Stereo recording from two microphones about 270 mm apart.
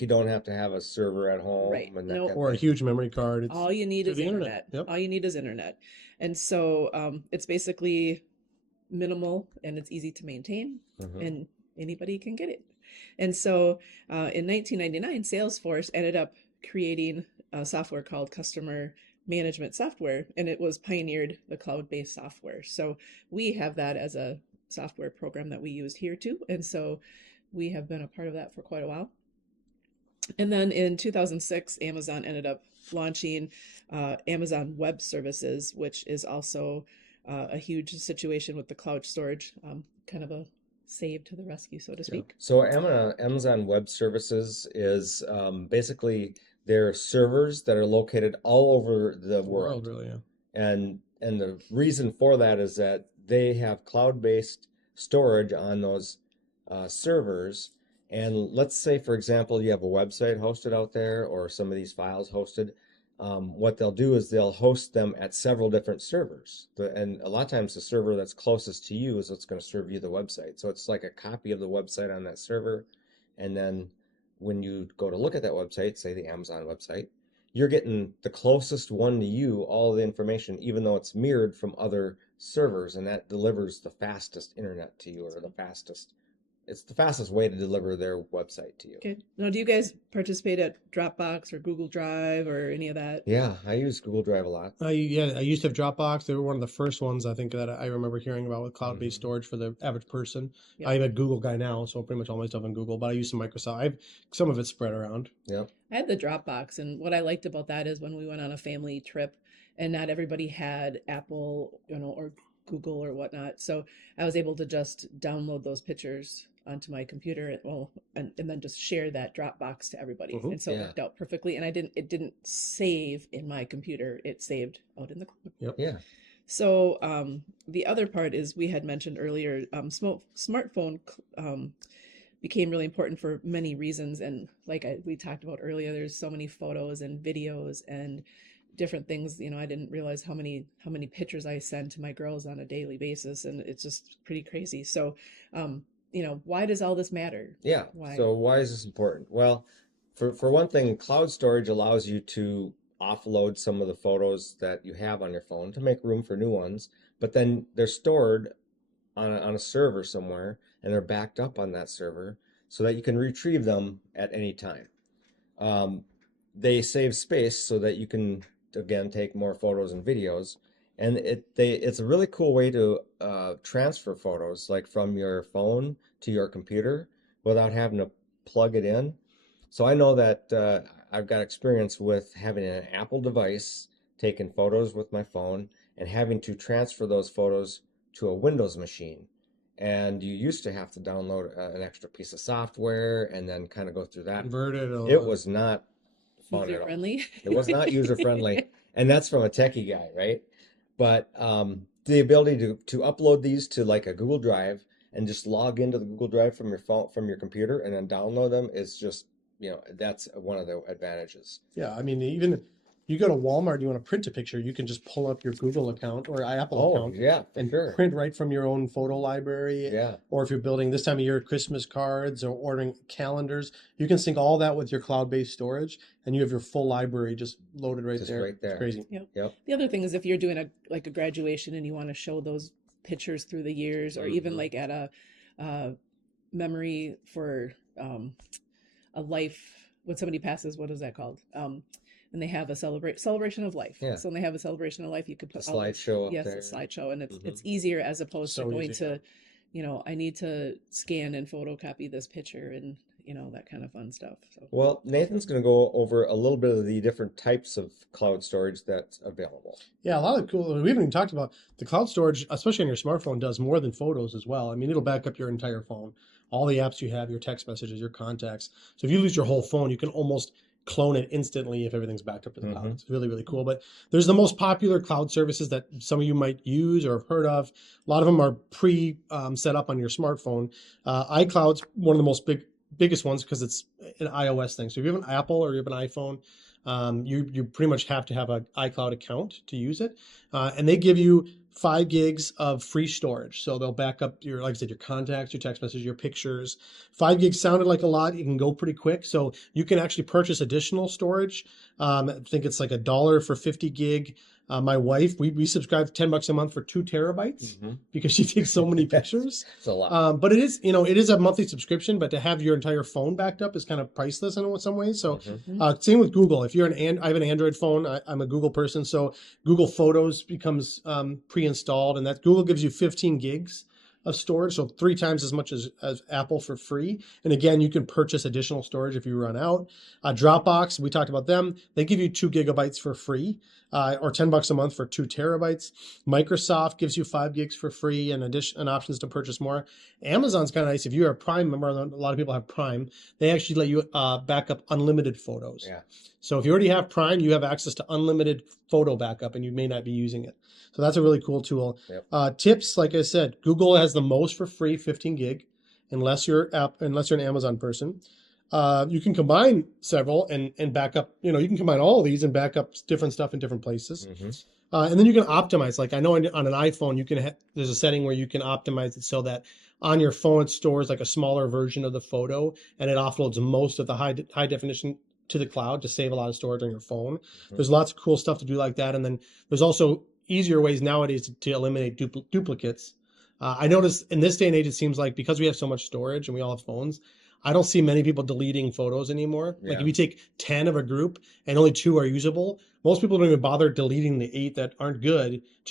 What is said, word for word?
You don't have to have a server at home, right? And that nope. or a huge memory card. It's all you need is internet. internet. Yep. All you need is internet, and so um, it's basically minimal and it's easy to maintain, mm-hmm. and anybody can get it. And so uh, in nineteen ninety-nine, Salesforce ended up creating a software called Customer Management Software, and it was pioneered the cloud-based software. So we have that as a software program that we used here too, and so we have been a part of that for quite a while. And then in two thousand six, Amazon ended up launching uh, Amazon Web Services, which is also uh, a huge situation with the cloud storage, um, kind of a save to the rescue, so to speak. Yeah. So Amazon Web Services is um, basically their servers that are located all over the world. world really, yeah. And and the reason for that is that they have cloud-based storage on those uh, servers. And let's say, for example, you have a website hosted out there or some of these files hosted. Um, what they'll do is they'll host them at several different servers. The, and a lot of times the server that's closest to you is what's going to serve you the website. So it's like a copy of the website on that server. And then when you go to look at that website, say the Amazon website, you're getting the closest one to you, all the information, even though it's mirrored from other servers. And that delivers the fastest internet to you, or the fastest It's the fastest way to deliver their website to you. Okay. Now, do you guys participate at Dropbox or Google Drive or any of that? Yeah, I use Google Drive a lot. I yeah, I used to have Dropbox. They were one of the first ones I think that I remember hearing about with cloud-based mm-hmm. storage for the average person. Yep. I'm a Google guy now, so pretty much all my stuff on Google. But I use some Microsoft. I have some of it spread around. Yeah. I had the Dropbox, and what I liked about that is when we went on a family trip, and not everybody had Apple, you know, or Google or whatnot, so I was able to just download those pictures onto my computer, well, and, and then just share that Dropbox to everybody. Mm-hmm. And so yeah. it worked out perfectly. And I didn't, it didn't save in my computer. It saved out in the cloud. Yep. Yeah. So um, the other part is, we had mentioned earlier, um, sm- smartphone um, became really important for many reasons. And like I, we talked about earlier, there's so many photos and videos and different things. You know, I didn't realize how many how many pictures I send to my girls on a daily basis, and it's just pretty crazy. So um you know, why does all this matter? Yeah. Why? So why is this important? Well, for, for one thing, cloud storage allows you to offload some of the photos that you have on your phone to make room for new ones, but then they're stored on a, on a server somewhere, and they're backed up on that server so that you can retrieve them at any time. Um, they save space so that you can, again, take more photos and videos. And it they it's a really cool way to uh, transfer photos, like from your phone to your computer, without having to plug it in. So I know that uh, I've got experience with having an Apple device, taking photos with my phone, and having to transfer those photos to a Windows machine. And you used to have to download uh, an extra piece of software and then kind of go through that. Convert it. All it was not fun at all. User friendly. It was not user friendly, and that's from a techie guy, right? But um, the ability to, to upload these to like a Google Drive and just log into the Google Drive from your phone, from your computer, and then download them is just, you know, that's one of the advantages. Yeah, I mean, even you go to Walmart, you want to print a picture, you can just pull up your Google account or Apple oh, account yeah, and sure. print right from your own photo library. Yeah. Or if you're building this time of year Christmas cards or ordering calendars, you can sync all that with your cloud-based storage, and you have your full library just loaded right just there. Right there. It's crazy. Yep. Yep. The other thing is if you're doing a like a graduation and you want to show those pictures through the years, or mm-hmm. even like at a uh, memory for um, a life, when somebody passes, what is that called? Um, and they have a celebrate celebration of life. Yeah. So when they have a celebration of life, you could put a slideshow up yes, there. Yes, a slideshow, and it's mm-hmm. it's easier as opposed so to going easy. to, you know, I need to scan and photocopy this picture and you know that kind of fun stuff. So. Well, Nathan's going to go over a little bit of the different types of cloud storage that's available. Yeah, a lot of cool. We haven't even talked about the cloud storage, especially on your smartphone, does more than photos as well. I mean, it'll back up your entire phone, all the apps you have, your text messages, your contacts. So if you lose your whole phone, you can almost clone it instantly if everything's backed up to the mm-hmm. cloud. It's really, really cool. But there's the most popular cloud services that some of you might use or have heard of. A lot of them are pre um, set up on your smartphone. Uh, iCloud's one of the most big, biggest ones because it's an iOS thing. So if you have an Apple or you have an iPhone, um, you, you pretty much have to have an iCloud account to use it. Uh, and they give you five gigs of free storage. So they'll back up your, like I said, your contacts, your text messages, your pictures. Five gigs sounded like a lot. It can go pretty quick. So you can actually purchase additional storage. Um, I think it's like a dollar for fifty gig. Uh, my wife, we, we subscribe ten bucks a month for two terabytes mm-hmm. because she takes so many pictures. It's a lot. Um, but it is, you know, it is a monthly subscription, but to have your entire phone backed up is kind of priceless in some ways. So mm-hmm. uh, same with Google. If you're an, and I have an Android phone, I, I'm a Google person. So Google Photos becomes um, pre-installed, and that Google gives you fifteen gigs of storage, so three times as much as, as Apple for free. And again, you can purchase additional storage if you run out. Uh, Dropbox, we talked about them. They give you two gigabytes for free, uh, or ten bucks a month for two terabytes. Microsoft gives you five gigs for free and addition and options to purchase more. Amazon's kind of nice. If you're a Prime member, a lot of people have Prime, they actually let you uh, back up unlimited photos. Yeah. So if you already have Prime, you have access to unlimited photo backup, and you may not be using it. So that's a really cool tool. Yep. Uh, tips, like I said, Google has the most for free, fifteen gig, unless you're app, unless you're an Amazon person. Uh, you can combine several and and back up. You know, you can combine all of these and back up different stuff in different places. Mm-hmm. Uh, and then you can optimize. Like I know on, on an iPhone, you can ha- there's a setting where you can optimize it so that on your phone it stores like a smaller version of the photo, and it offloads most of the high de- high definition to the cloud to save a lot of storage on your phone. Mm-hmm. There's lots of cool stuff to do like that, and then there's also easier ways nowadays to, to eliminate dupl- duplicates. Uh, I notice in this day and age, it seems like because we have so much storage and we all have phones, I don't see many people deleting photos anymore. Yeah. Like if you take ten of a group and only two are usable, most people don't even bother deleting the eight that aren't good. Just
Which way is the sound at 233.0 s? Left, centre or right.
Right.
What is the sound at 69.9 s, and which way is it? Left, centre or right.
Speech, left.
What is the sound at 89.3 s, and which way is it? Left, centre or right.
Speech, right.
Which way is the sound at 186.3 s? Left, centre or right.
Left.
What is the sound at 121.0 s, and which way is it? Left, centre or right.
Speech, right.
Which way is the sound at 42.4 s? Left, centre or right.
Left.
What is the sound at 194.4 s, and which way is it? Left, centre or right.
Speech, centre.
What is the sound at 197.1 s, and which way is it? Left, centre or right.
Speech, centre.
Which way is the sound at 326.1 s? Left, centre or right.
Centre.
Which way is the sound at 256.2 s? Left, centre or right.
Left.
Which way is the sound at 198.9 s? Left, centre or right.
Left.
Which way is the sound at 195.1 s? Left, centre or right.
Left.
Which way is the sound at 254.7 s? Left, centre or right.
Left.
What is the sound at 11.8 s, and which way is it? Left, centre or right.
Speech, right.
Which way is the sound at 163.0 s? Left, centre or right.
Left.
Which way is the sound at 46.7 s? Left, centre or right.
Left.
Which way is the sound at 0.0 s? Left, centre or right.
Left.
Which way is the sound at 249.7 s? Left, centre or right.
Right.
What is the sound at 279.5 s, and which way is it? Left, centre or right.
Speech, centre.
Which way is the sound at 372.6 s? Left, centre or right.
Centre.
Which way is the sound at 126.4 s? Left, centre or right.
Right.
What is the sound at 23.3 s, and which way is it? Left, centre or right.
Speech, right.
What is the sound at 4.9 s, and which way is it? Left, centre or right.
Speech, right.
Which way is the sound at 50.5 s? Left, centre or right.
Left.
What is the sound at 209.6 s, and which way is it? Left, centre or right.
Speech, left.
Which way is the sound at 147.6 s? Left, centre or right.
Left.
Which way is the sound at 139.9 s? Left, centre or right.
Right.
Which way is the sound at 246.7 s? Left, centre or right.
Right.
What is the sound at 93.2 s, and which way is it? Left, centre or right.
Speech, left.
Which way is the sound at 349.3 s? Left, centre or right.
Centre.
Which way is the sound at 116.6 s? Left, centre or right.
Right.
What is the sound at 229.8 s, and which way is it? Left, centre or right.
Speech, right.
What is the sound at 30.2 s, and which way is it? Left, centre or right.
Speech, right.